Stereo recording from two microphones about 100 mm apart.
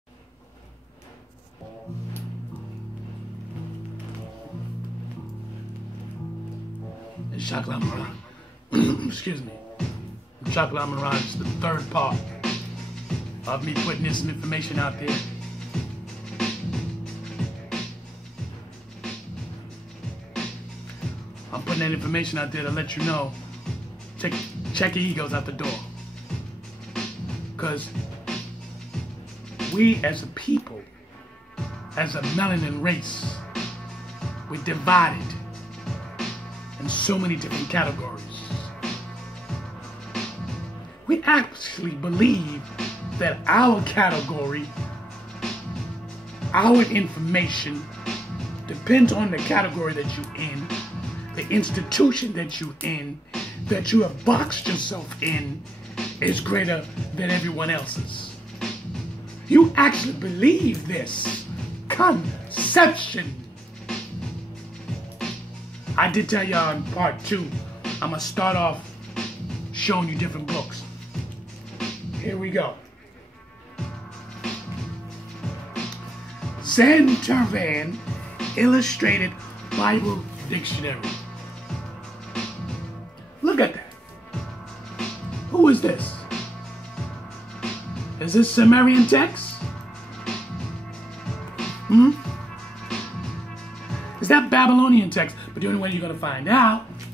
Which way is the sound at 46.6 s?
15° left (ahead or behind).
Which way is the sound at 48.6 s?
10° left (ahead or behind).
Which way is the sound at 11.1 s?
5° left (ahead or behind).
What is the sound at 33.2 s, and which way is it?
Music, 10° left (ahead or behind).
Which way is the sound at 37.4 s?
10° left (ahead or behind).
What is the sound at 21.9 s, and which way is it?
Speech, 15° left (ahead or behind).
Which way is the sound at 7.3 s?
10° left (ahead or behind).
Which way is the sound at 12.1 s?
5° left (ahead or behind).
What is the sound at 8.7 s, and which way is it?
Throat clearing, 15° left (ahead or behind).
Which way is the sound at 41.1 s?
10° left (ahead or behind).